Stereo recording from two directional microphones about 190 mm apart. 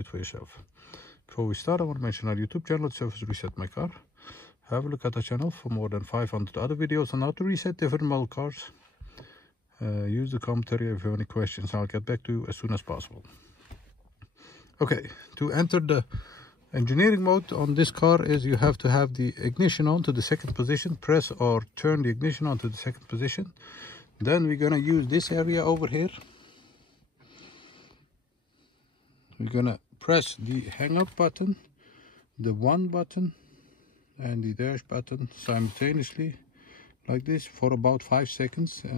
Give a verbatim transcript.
for yourself. Before we start, I want to mention our YouTube channel, Surface Reset My Car. Have a look at our channel for more than five hundred other videos on how to reset different model cars. Uh, use the commentary if you have any questions. I'll get back to you as soon as possible. Okay, to enter the engineering mode on this car is you have to have the ignition on to the second position. Press or turn the ignition on to the second position. Then we're going to use this area over here. We're going to press the hang up button, the one button and the dash button simultaneously like this for about five seconds. And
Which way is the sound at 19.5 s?
25° left (ahead or behind).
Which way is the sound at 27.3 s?
25° left (ahead or behind).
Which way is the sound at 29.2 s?
30° left (ahead or behind).